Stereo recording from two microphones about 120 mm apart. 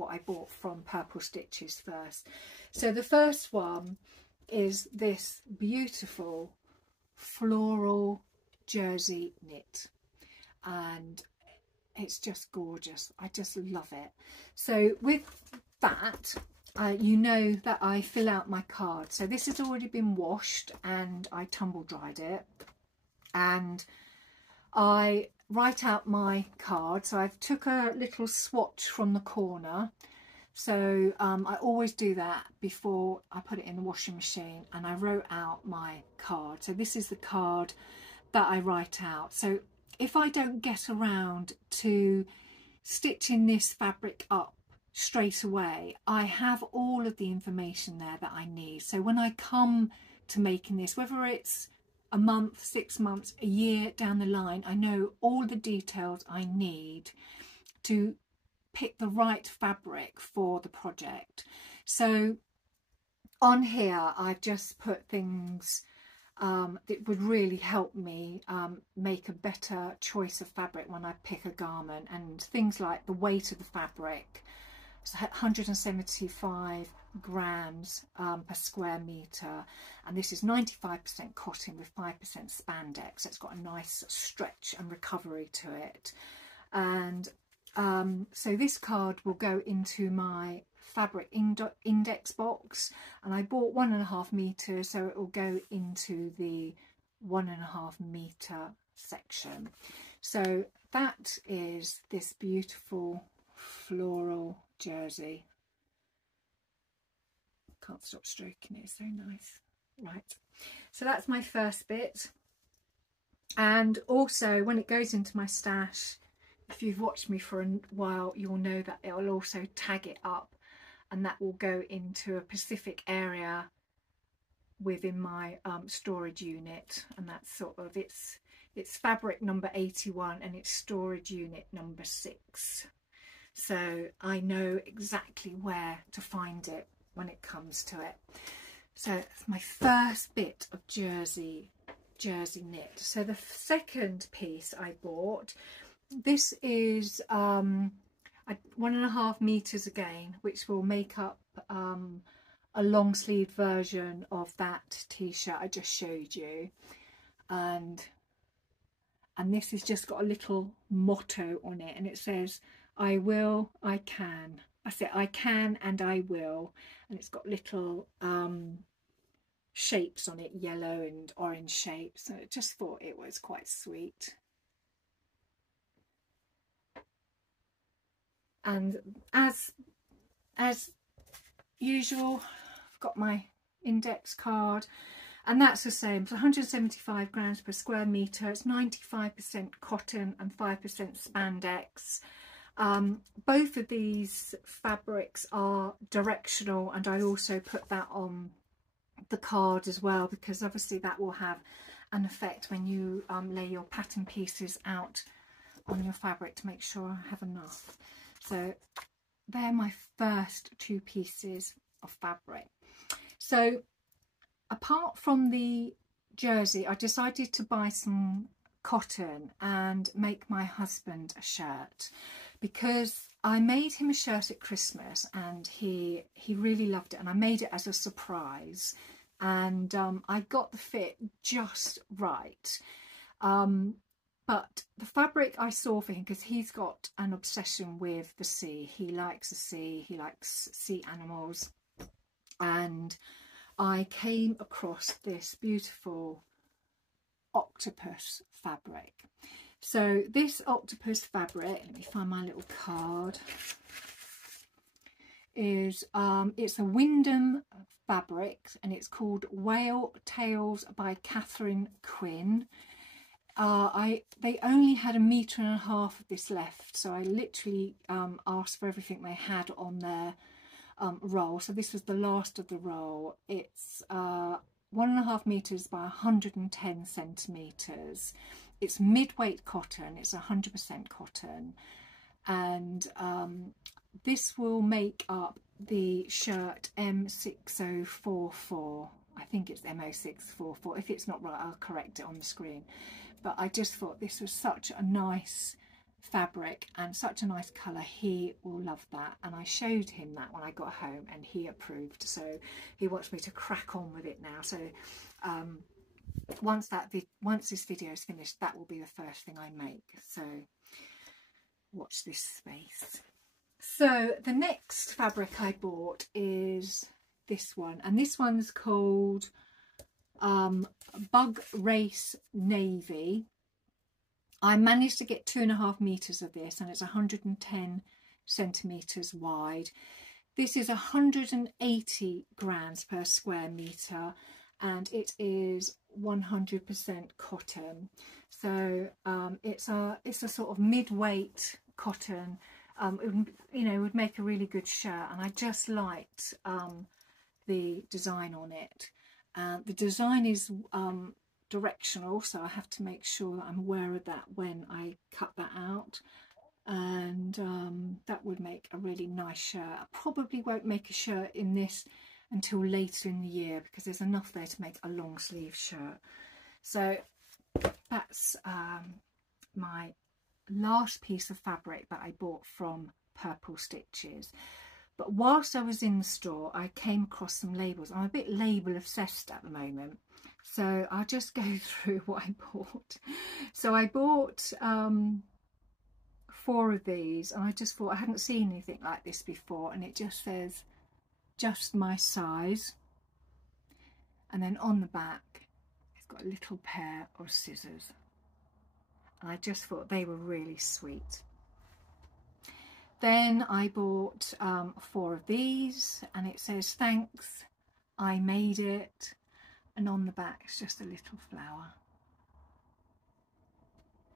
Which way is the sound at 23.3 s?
30° right (ahead or behind).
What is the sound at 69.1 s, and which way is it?
A woman's voice, 30° right (ahead or behind).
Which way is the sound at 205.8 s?
30° right (ahead or behind).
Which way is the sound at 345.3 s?
15° right (ahead or behind).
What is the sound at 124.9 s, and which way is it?
Speech, 10° right (ahead or behind).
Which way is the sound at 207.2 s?
35° right (ahead or behind).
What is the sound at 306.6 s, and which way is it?
Speech, 25° right (ahead or behind).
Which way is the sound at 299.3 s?
35° right (ahead or behind).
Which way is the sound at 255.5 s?
40° right (ahead or behind).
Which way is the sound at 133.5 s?
10° right (ahead or behind).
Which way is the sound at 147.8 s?
20° right (ahead or behind).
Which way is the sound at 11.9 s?
35° right (ahead or behind).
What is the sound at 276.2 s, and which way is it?
Speech, 40° right (ahead or behind).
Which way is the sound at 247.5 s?
40° right (ahead or behind).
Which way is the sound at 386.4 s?
25° right (ahead or behind).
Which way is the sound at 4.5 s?
30° right (ahead or behind).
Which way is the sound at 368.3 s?
30° right (ahead or behind).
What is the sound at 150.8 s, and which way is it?
A woman's voice, 30° right (ahead or behind).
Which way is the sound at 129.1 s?
15° right (ahead or behind).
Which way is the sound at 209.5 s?
30° right (ahead or behind).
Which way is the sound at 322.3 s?
30° right (ahead or behind).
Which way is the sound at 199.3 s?
25° right (ahead or behind).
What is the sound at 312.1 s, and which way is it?
Speech, 25° right (ahead or behind).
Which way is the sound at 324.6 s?
40° right (ahead or behind).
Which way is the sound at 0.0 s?
25° right (ahead or behind).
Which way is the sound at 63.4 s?
25° right (ahead or behind).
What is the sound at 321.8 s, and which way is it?
Speech, 35° right (ahead or behind).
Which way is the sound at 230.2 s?
30° right (ahead or behind).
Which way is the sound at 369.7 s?
25° right (ahead or behind).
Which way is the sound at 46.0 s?
50° right (ahead or behind).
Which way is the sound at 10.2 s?
35° right (ahead or behind).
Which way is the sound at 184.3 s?
30° right (ahead or behind).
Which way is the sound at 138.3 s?
20° right (ahead or behind).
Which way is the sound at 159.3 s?
50° right (ahead or behind).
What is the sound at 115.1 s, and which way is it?
Speech, 25° right (ahead or behind).